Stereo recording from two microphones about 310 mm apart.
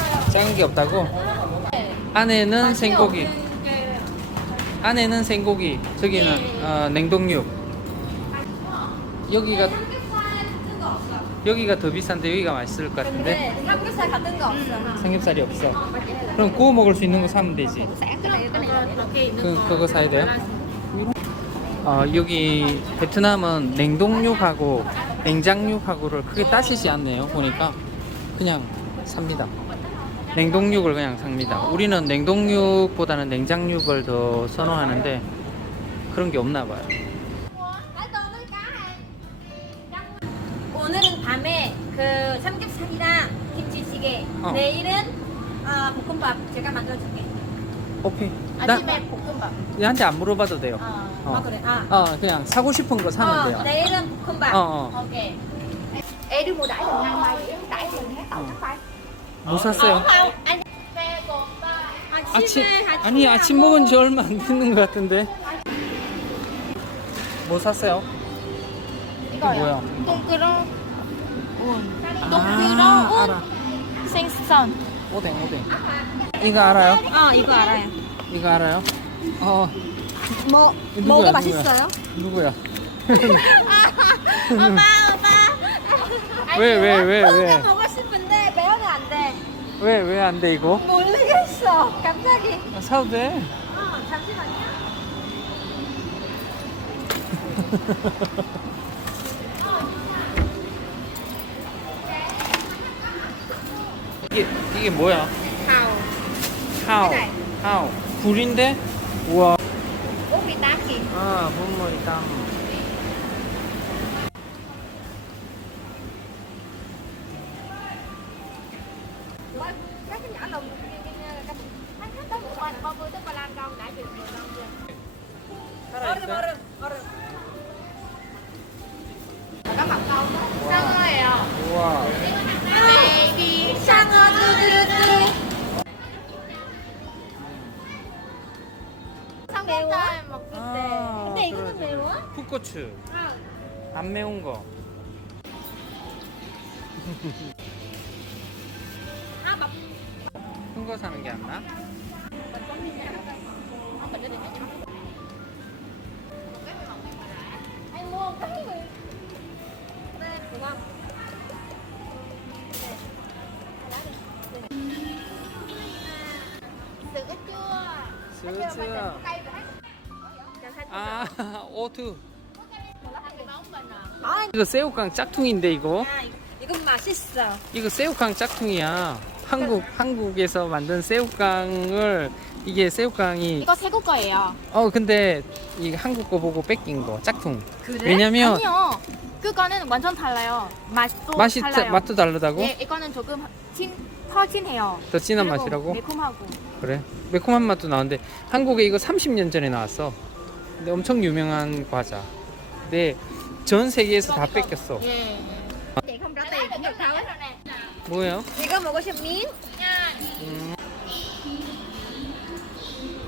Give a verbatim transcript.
생기 없다고? 안에는 생고기. 안에는 생고기. 저기는 어, 냉동육. 여기가 여기가 더 비싼데 여기가 맛있을 것 같은데. 근데 삼겹살 같은 거 없어. 삼겹살이 없어. 그럼 구워 먹을 수 있는 거 사면 되지. 그, 그거 사야 돼요? 어, 여기 베트남은 냉동육하고 냉장육하고를 크게 따지지 않네요. 보니까 그냥 삽니다. 냉동육을 그냥 삽니다. 우리는 냉동육보다는 냉장육을 더 선호하는데 그런 게 없나 봐요. 오늘은 밤에 그 삼겹살이랑 김치찌개, 어. 내일은 아, 볶음밥 제가 만들어줄게. 오케이. 아침에 볶음밥. 얘한테 안 물어봐도 돼요. 어. 어. 아 그래. 아. 어, 그냥 사고 싶은 거 사면 어, 돼요. 내일은 볶음밥. 어, 어. 오케이. 애들 뭐 나이 좀 나이 나이 좀 해. 뭐 샀어요? 아침 아니 아침 먹은 지 얼마 안 됐는 것 같은데. 뭐 샀어요? 이거요. 뭐야? 동그러 운. 동그러 운. 생선. 오뎅 오뎅. 이거 알아요? 어 이거 알아요. 이거 알아요? 어. 뭐 뭐가 맛있어요? 누구야? 엄마 엄마. 왜 왜 왜 왜? 먹고 싶은데 매우면 안 돼. 왜 왜 안 돼 이거? 모르겠어. 갑자기. 아, 사도 돼. 어 잠시만요. 이게 이게 뭐야? 하오. 하오. 하오. 굴인데? 우와. 오미따기. 아, 분모이땀. 얼음 얼음 얼음. 상어예요. 우와. 베이비 상어 뚜루뚜루. 삼겹살 먹을 때. 아, 근데 이거는 그래, 매워? 풋고추. 응. 안 매운 거. 아, 막. 큰 거 사는 게 안 나? 아니 뭐 큰 거. 네, 고마워. sữa chưa? 아, 오투. 이거 새우깡 짝퉁인데 이거? 이건 맛있어. 이거 새우깡 짝퉁이야. 한국 한국에서 만든 새우깡을 이게 새우깡이 이거 태국 거예요. 어 근데 이 한국 거 보고 뺏긴 거 짝퉁. 그래? 왜냐면 아니요. 그거는 완전 달라요. 맛도 맛이 달라요. 맛도 다르다고? 네, 이거는 조금 진, 더 진해요. 더 진한 맛이라고? 매콤하고. 그래? 매콤한 맛도 나는데 한국에 이거 삼십 년 전에 나왔어. 근데 엄청 유명한 과자. 근데 전 세계에서 다 뺏겼어. 예. 뭐예요? 이거 먹고 싶니? 음.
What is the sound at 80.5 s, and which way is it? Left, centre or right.
Speech, left.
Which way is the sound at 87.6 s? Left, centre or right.
Right.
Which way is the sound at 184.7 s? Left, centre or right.
Centre.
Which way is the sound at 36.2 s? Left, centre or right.
Centre.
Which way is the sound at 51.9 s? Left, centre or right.
Centre.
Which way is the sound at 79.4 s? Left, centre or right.
Right.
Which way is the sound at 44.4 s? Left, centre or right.
Centre.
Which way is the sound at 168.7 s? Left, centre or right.
Centre.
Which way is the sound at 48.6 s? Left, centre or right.
Centre.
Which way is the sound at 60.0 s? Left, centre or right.
Centre.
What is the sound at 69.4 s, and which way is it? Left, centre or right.
Speech, centre.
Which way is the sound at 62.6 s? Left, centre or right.
Left.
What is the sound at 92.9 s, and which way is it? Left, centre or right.
Speech, centre.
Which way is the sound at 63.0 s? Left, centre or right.
Left.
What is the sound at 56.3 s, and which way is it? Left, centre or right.
Speech, centre.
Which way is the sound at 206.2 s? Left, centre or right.
Left.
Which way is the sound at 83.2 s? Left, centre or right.
Left.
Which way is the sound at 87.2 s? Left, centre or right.
Centre.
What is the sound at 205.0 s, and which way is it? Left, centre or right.
Speech, left.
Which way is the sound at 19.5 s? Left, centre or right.
Centre.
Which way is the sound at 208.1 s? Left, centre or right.
Centre.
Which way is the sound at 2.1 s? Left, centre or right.
Centre.